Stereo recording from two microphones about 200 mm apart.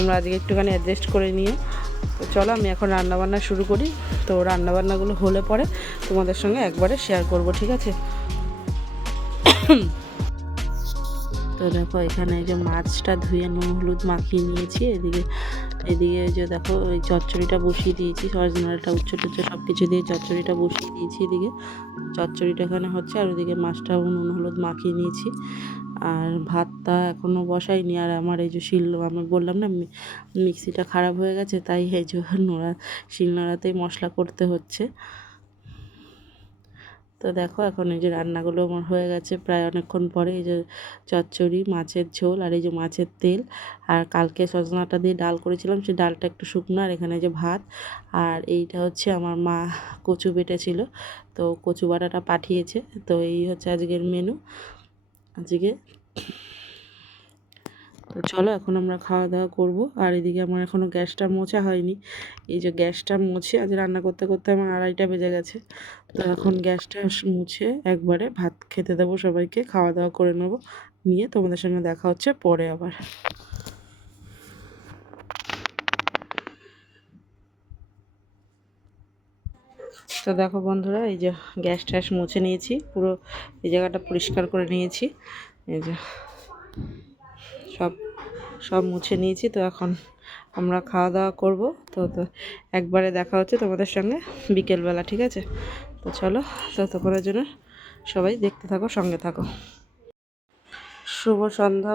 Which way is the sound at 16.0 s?
75° right (ahead or behind).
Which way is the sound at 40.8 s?
40° right (ahead or behind).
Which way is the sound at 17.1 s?
55° right (ahead or behind).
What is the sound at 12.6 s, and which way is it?
Speech, 55° right (ahead or behind).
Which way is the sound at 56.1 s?
35° right (ahead or behind).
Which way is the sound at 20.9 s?
40° right (ahead or behind).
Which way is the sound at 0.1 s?
5° left (ahead or behind).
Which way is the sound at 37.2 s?
40° right (ahead or behind).